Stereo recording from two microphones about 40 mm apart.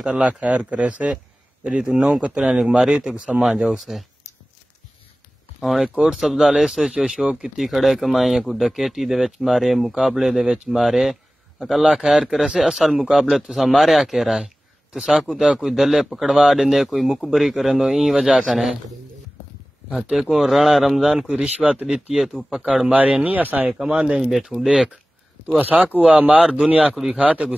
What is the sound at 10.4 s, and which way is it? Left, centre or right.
Speech, centre.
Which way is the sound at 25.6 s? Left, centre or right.
Right.